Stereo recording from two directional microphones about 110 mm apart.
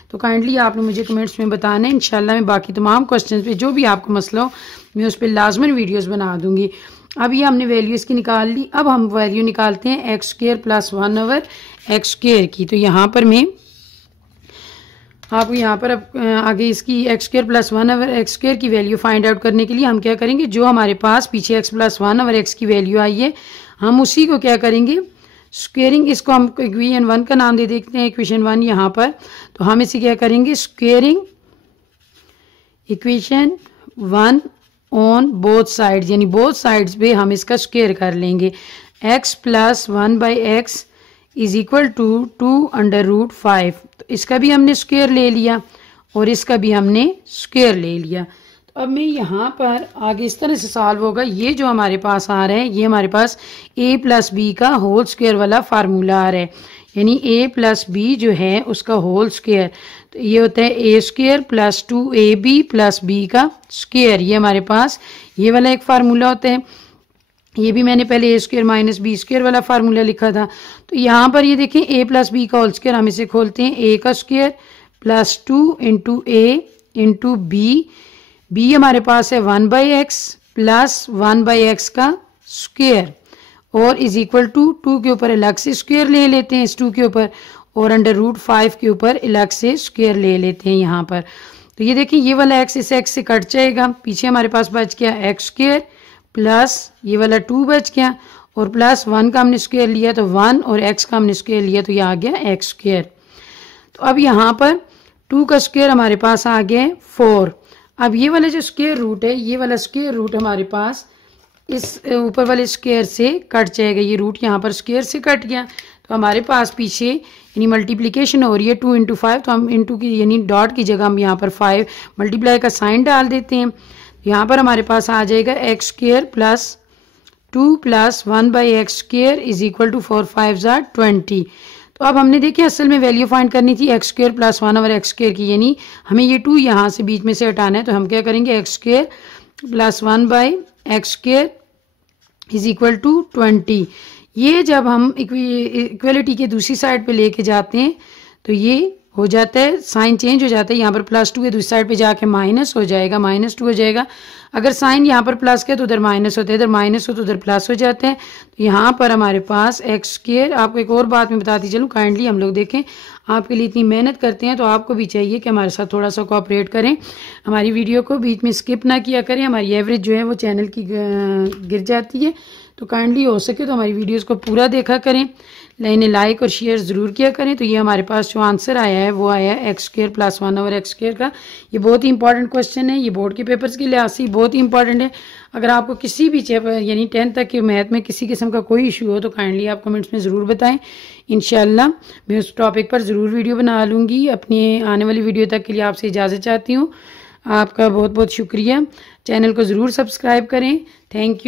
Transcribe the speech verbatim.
तो काइंडली आपने मुझे कमेंट्स में बताना है। इंशाल्लाह मैं बाकी तमाम क्वेश्चन पे जो भी आपको मसला हो मैं उस पर लाजमन वीडियोस बना दूंगी। अब ये हमने वैल्यू इसकी निकाल ली। अब हम वैल्यू निकालते हैं x square plus one over x square की। तो यहाँ पर मैं आपको यहाँ पर अब आगे इसकी x square plus one over x square की वैल्यू फाइंड आउट करने के लिए हम क्या करेंगे, जो हमारे पास पीछे x plus one over x की वैल्यू आई है हम उसी को क्या करेंगे स्क्वेयरिंग, इसको हम इक्वेशन वन का नाम दे देते हैं इक्वेशन वन यहाँ पर। तो हम इसे क्या करेंगे squaring equation one on both sides, यानी बोथ साइड्स पे हम इसका स्क्वेयर कर लेंगे। X plus one by x is equal to to under root five. तो इसका भी हमने स्क्वेयर ले लिया और इसका भी हमने स्क्वेयर ले लिया। तो अब मैं यहाँ पर आगे इस तरह से सॉल्व होगा। ये जो हमारे पास आ रहा है ये हमारे पास a प्लस बी का होल स्क्वायर वाला फार्मूला आ रहा है, यानी a प्लस बी जो है उसका होल स्क्वायर। तो ये होता है ए square plus two A B plus B का स्क्वायर। ये हमारे पास ये वाला एक फार्मूला होता है। ये भी मैंने पहले ए स्क्वायर माइनस बी स्क्वायर वाला फार्मूला लिखा था। तो यहाँ पर ये देखें ए प्लस बी का होल स्क्वायर, हम इसे खोलते हैं ए का स्क्वायर प्लस टू इंटू ए इंटू बी। बी हमारे पास है one by x plus one by x का स्क्वायर और इज इक्वल टू टू के ऊपर अलग से स्क्वायर ले लेते हैं इस टू के ऊपर और अंडर रूट फाइव के ऊपर अलग से स्क्वायर ले लेते हैं यहाँ पर। तो ये देखिए ये वाला एक्स इस एक्स से कट जाएगा, पीछे हमारे पास बच गया एक्स स्क्वायर प्लस ये वाला टू बच गया और प्लस वन का हमने स्क्वायर लिया तो वन और एक्स का हमने स्क्वायर लिया तो ये आ गया एक्स स्क्वायर। तो अब यहाँ पर टू का स्क्वायर हमारे पास आ गया है फोर। अब ये वाला जो स्क्वायर रूट है ये वाला स्क्वायर रूट हमारे पास इस ऊपर वाले स्क्वायर से कट जाएगा। ये रूट यहाँ पर स्क्वायर से कट गया तो हमारे पास पीछे यानी मल्टीप्लिकेशन हो रही है टू इंटू फाइव, तो हम इंटू की यानी डॉट की जगह हम यहाँ पर फाइव मल्टीप्लाई का साइन डाल देते हैं। यहाँ पर हमारे पास आ जाएगा x square plus two plus one by x square is equal to four five jar twenty. तो अब हमने देखिए असल में वैल्यू फाइंड करनी थी x square plus one over x square की, यानी हमें ये टू यहाँ से बीच में से हटाना है। तो हम क्या करेंगे x square plus one by x square is equal to twenty. ये जब हम इक्वलिटी के दूसरी साइड पे लेके जाते हैं तो ये हो जाता है साइन चेंज हो जाता है, यहाँ पर प्लस टू है दूसरी साइड पे जाके माइनस हो जाएगा, माइनस टू हो जाएगा। अगर साइन यहाँ पर प्लस के तो उधर माइनस होता है, इधर माइनस हो तो उधर प्लस हो जाते हैं। तो यहाँ पर हमारे पास एक्स स्क्वायर, आपको एक और बात मैं बताती चलूँ काइंडली हम लोग देखें, आपके लिए इतनी मेहनत करते हैं तो आपको भी चाहिए कि हमारे साथ थोड़ा सा कोऑपरेट करें, हमारी वीडियो को बीच में स्किप ना किया करें। हमारी एवरेज जो है वो चैनल की गिर जाती है, तो काइंडली हो सके तो हमारी वीडियोज़ को पूरा देखा करें, इन्हें लाइक और शेयर ज़रूर किया करें। तो ये हमारे पास जो आंसर आया है वो आया है x square plus one over x square का। ये बहुत ही इंपॉर्टेंट क्वेश्चन है, ये बोर्ड के पेपर्स के लिहाज से बहुत ही इंपॉर्टेंट है। अगर आपको किसी भी चैप्टर यानी टेंथ तक के मैथ में किसी किस्म का कोई इशू हो तो काइंडली आप कमेंट्स में ज़रूर बताएं। इंशाल्लाह मैं उस टॉपिक पर ज़रूर वीडियो बना लूँगी। अपनी आने वाली वीडियो तक के लिए आपसे इजाज़त चाहती हूँ। आपका बहुत बहुत शुक्रिया। चैनल को ज़रूर सब्सक्राइब करें। Thank you.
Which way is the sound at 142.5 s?
30° left (ahead or behind).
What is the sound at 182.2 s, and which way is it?
Speech, 15° right (ahead or behind).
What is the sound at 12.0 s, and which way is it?
Speech, 70° left (ahead or behind).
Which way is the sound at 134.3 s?
25° left (ahead or behind).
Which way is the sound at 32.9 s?
30° left (ahead or behind).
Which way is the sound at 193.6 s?
5° left (ahead or behind).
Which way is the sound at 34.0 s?
40° left (ahead or behind).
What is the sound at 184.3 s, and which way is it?
Speech, 40° left (ahead or behind).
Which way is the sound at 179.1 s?
25° left (ahead or behind).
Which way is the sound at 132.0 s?
20° left (ahead or behind).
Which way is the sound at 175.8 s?
5° right (ahead or behind).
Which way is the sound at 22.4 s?
10° left (ahead or behind).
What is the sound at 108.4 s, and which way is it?
Speech, 15° right (ahead or behind).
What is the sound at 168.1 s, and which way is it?
Speech, 30° right (ahead or behind).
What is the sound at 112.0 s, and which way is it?
Speech, 5° right (ahead or behind).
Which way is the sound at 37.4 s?
10° left (ahead or behind).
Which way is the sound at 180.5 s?
10° left (ahead or behind).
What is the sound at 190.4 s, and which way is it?
Speech, 45° left (ahead or behind).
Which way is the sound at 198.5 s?
5° left (ahead or behind).